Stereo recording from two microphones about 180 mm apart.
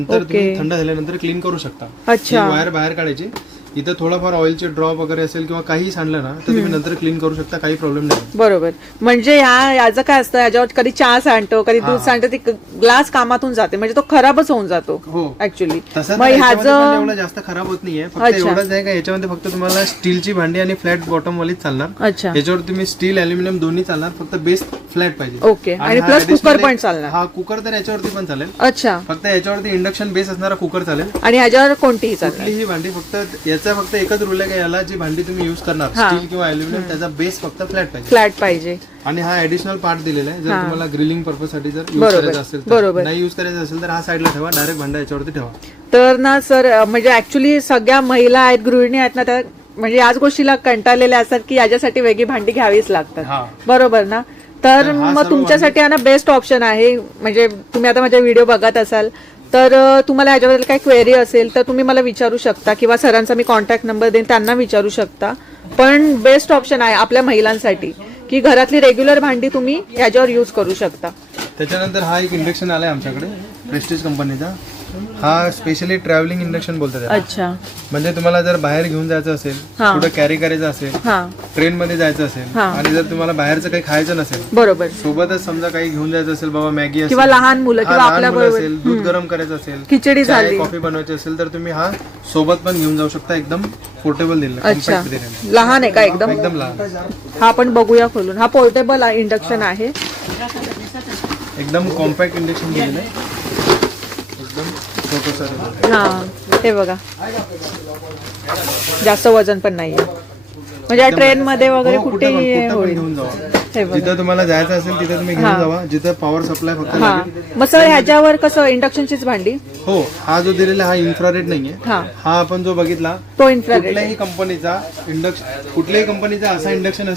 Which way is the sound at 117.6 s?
10° left (ahead or behind).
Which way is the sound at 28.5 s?
Centre (ahead or behind).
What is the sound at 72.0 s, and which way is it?
Speech, 15° right (ahead or behind).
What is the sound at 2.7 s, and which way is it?
Speech, 30° right (ahead or behind).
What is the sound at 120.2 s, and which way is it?
Speech, 15° right (ahead or behind).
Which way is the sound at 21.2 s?
Centre (ahead or behind).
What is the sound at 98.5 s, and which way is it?
Speech, 20° left (ahead or behind).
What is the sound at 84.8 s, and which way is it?
Speech, 5° right (ahead or behind).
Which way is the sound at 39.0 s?
20° right (ahead or behind).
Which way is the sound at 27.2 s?
20° right (ahead or behind).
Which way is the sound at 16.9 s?
10° right (ahead or behind).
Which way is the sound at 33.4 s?
10° right (ahead or behind).